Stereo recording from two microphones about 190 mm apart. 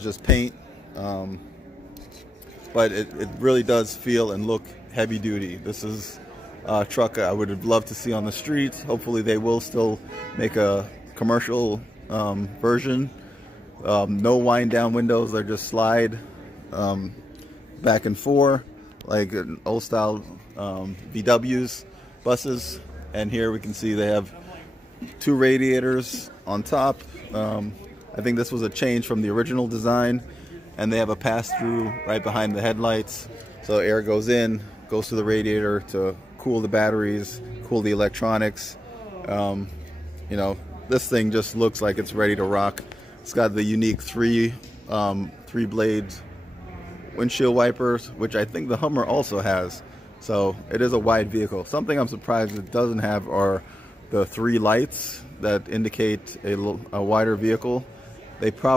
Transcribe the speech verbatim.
Just paint, um, but it, it really does feel and look heavy duty. This is a truck I would have loved to see on the streets. Hopefully they will still make a commercial um, version. Um, no wind down windows, they're just slide um, back and forth like old style um, V Ws buses. And here we can see they have two radiators on top. Um, I think this was a change from the original design, and they have a pass-through right behind the headlights, so air goes in, goes to the radiator to cool the batteries, cool the electronics. Um, you know, this thing just looks like it's ready to rock. It's got the unique three um, three blade windshield wipers, which I think the Hummer also has. So it is a wide vehicle. Something I'm surprised it doesn't have are the three lights that indicate a, a wider vehicle. They probably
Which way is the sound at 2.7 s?
Centre (ahead or behind).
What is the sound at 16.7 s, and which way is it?
A man's voice, 20° left (ahead or behind).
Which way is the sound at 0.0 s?
20° left (ahead or behind).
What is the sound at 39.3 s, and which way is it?
Speech, centre (ahead or behind).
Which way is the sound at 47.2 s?
Centre (ahead or behind).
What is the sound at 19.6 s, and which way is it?
Speech, 5° left (ahead or behind).